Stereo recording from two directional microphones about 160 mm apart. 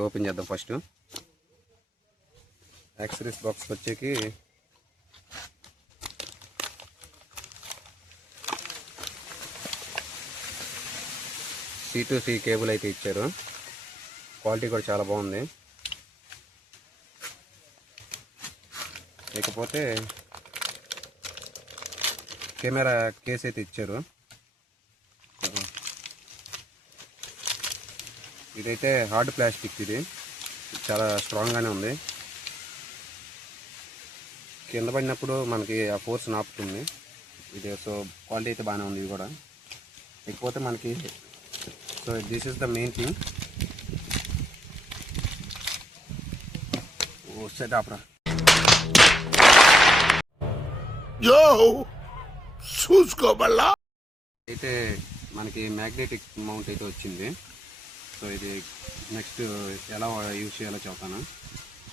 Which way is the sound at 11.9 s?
5° right (ahead or behind).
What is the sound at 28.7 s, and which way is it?
Speech, 15° right (ahead or behind).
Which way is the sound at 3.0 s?
15° right (ahead or behind).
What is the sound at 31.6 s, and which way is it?
Speech, 15° right (ahead or behind).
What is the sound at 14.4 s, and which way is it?
Speech, 15° right (ahead or behind).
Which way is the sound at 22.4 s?
5° right (ahead or behind).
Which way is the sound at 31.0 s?
5° right (ahead or behind).